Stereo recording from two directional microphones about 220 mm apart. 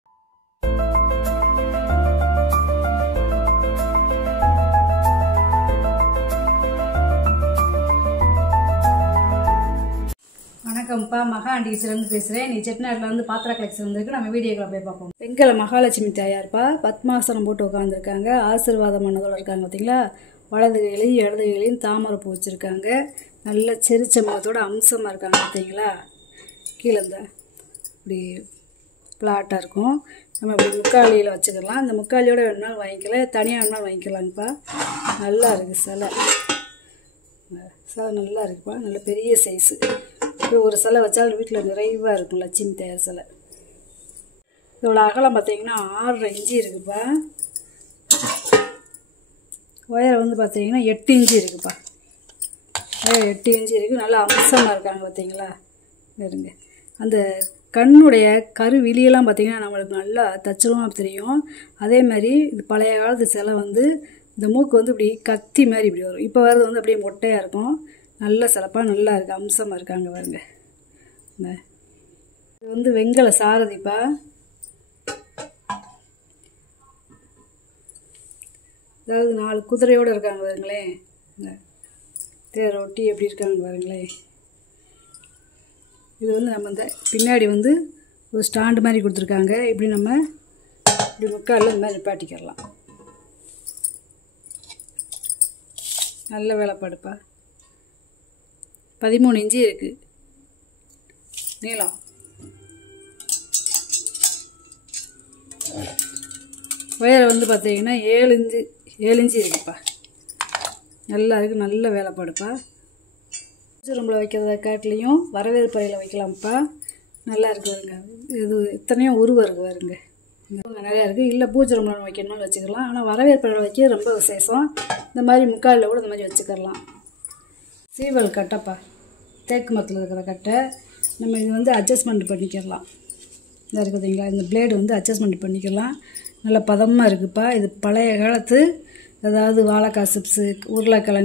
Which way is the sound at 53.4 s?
55° left (ahead or behind).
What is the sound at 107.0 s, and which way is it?
Speech, 55° left (ahead or behind).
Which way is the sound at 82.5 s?
55° left (ahead or behind).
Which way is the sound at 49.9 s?
55° left (ahead or behind).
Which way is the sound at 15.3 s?
40° left (ahead or behind).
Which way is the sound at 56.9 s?
55° left (ahead or behind).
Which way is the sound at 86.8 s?
50° left (ahead or behind).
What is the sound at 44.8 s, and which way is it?
A woman's voice, 50° left (ahead or behind).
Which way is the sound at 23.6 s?
55° left (ahead or behind).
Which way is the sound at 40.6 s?
50° left (ahead or behind).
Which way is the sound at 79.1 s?
40° left (ahead or behind).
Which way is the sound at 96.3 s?
45° left (ahead or behind).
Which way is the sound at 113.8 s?
40° left (ahead or behind).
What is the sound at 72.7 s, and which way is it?
Speech, 50° left (ahead or behind).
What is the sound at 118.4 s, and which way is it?
Speech, 50° left (ahead or behind).